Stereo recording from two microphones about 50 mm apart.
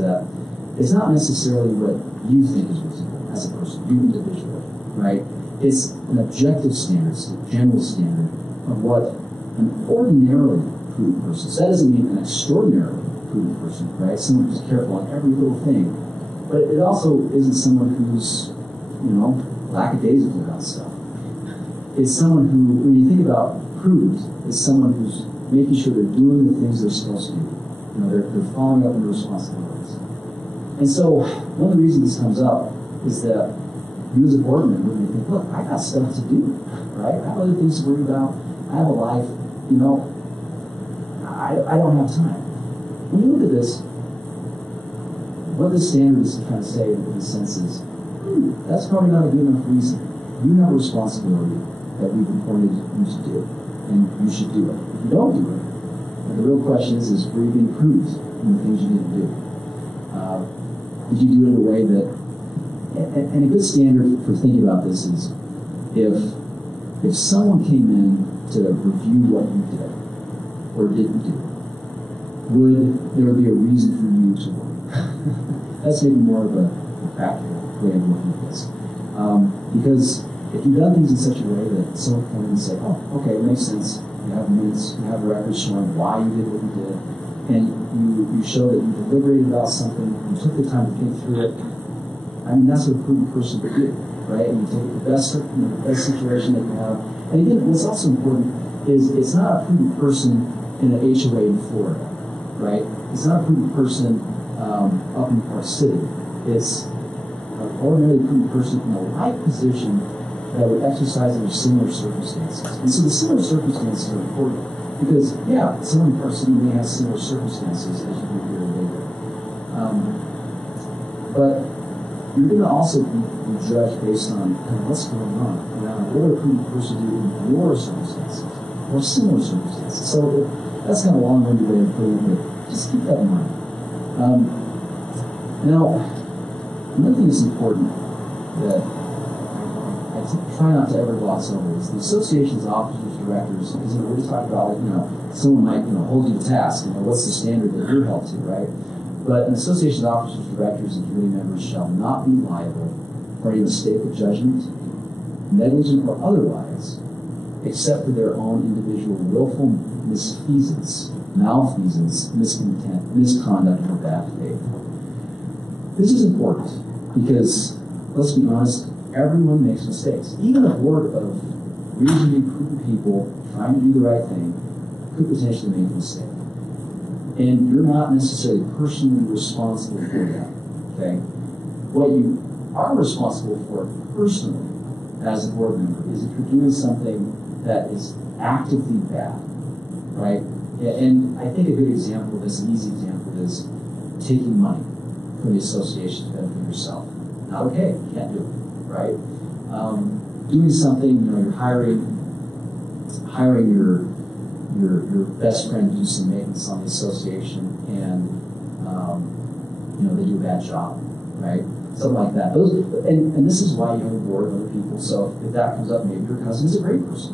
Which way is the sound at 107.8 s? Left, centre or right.
Centre.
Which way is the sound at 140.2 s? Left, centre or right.
Centre.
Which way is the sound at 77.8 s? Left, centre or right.
Centre.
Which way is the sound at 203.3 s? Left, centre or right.
Centre.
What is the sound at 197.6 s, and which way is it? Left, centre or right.
Speech, centre.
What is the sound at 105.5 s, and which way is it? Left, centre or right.
A man's voice, centre.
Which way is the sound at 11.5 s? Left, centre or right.
Centre.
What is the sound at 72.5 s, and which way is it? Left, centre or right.
Speech, centre.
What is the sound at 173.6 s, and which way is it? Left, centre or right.
A man's voice, centre.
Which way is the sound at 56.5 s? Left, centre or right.
Centre.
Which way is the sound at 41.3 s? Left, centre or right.
Centre.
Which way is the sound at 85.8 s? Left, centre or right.
Centre.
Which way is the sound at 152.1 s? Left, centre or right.
Centre.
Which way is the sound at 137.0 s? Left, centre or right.
Centre.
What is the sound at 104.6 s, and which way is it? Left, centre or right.
Music, centre.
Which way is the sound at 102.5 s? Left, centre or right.
Centre.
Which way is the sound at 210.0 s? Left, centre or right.
Centre.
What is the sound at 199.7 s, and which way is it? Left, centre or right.
A man's voice, centre.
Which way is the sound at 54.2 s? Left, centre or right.
Centre.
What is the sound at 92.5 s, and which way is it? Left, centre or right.
A man's voice, centre.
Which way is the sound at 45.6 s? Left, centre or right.
Centre.